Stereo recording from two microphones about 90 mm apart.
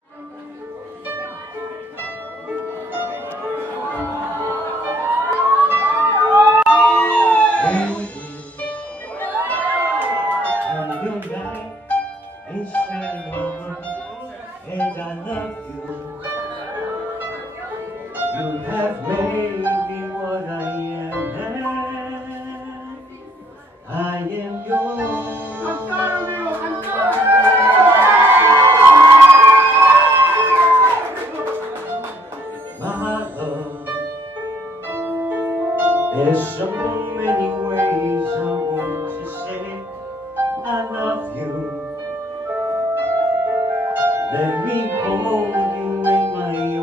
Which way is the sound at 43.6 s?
30° right (ahead or behind).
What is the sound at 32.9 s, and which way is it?
Music, 20° right (ahead or behind).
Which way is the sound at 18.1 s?
20° right (ahead or behind).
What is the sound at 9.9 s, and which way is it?
Music, 20° right (ahead or behind).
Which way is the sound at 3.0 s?
25° right (ahead or behind).